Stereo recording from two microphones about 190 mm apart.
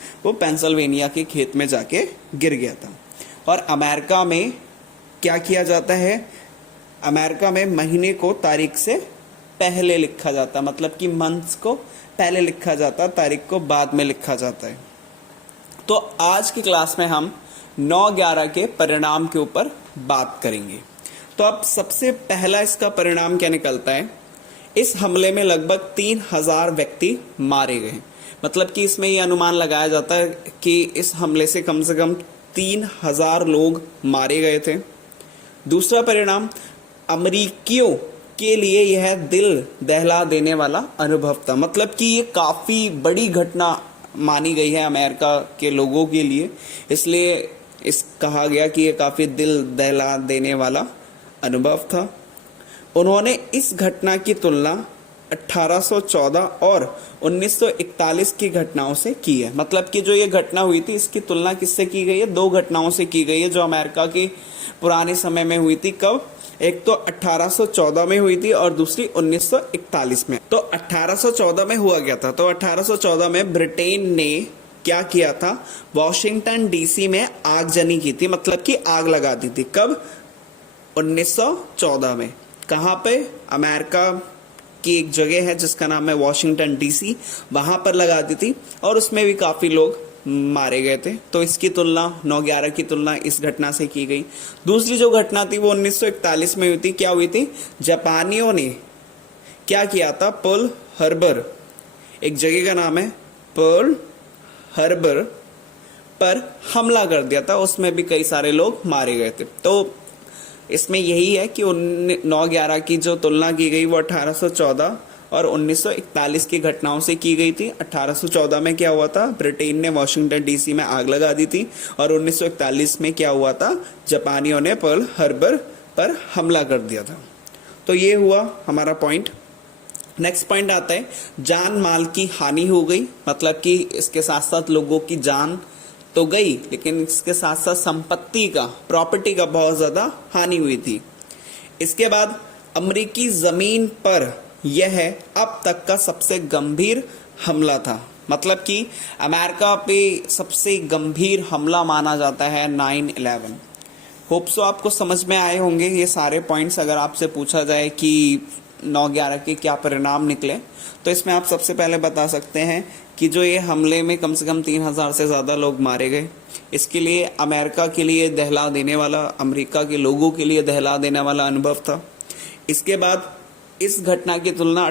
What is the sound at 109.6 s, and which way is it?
A man's voice, 30° left (ahead or behind).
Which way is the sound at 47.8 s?
40° left (ahead or behind).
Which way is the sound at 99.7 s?
40° left (ahead or behind).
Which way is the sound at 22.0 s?
40° left (ahead or behind).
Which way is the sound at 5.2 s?
50° left (ahead or behind).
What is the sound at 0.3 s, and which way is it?
A man's voice, 45° left (ahead or behind).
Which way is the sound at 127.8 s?
50° left (ahead or behind).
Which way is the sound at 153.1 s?
40° left (ahead or behind).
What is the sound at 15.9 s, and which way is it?
A man's voice, 35° left (ahead or behind).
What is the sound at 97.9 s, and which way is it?
Speech, 45° left (ahead or behind).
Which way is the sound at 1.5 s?
45° left (ahead or behind).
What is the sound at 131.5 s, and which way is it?
A man's voice, 40° left (ahead or behind).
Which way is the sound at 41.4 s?
35° left (ahead or behind).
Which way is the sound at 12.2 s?
50° left (ahead or behind).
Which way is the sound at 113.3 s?
45° left (ahead or behind).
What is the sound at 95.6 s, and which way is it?
Speech, 40° left (ahead or behind).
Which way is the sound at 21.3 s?
45° left (ahead or behind).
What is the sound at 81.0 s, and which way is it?
A man's voice, 40° left (ahead or behind).